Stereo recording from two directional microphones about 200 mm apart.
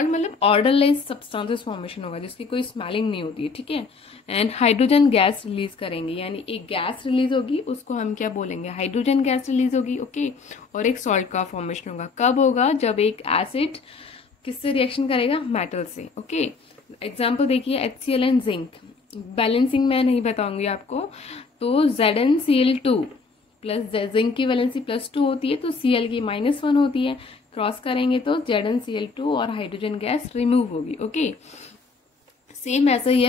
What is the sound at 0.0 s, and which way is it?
A woman's voice, 35° left (ahead or behind).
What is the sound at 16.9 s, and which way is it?
A woman's voice, 30° left (ahead or behind).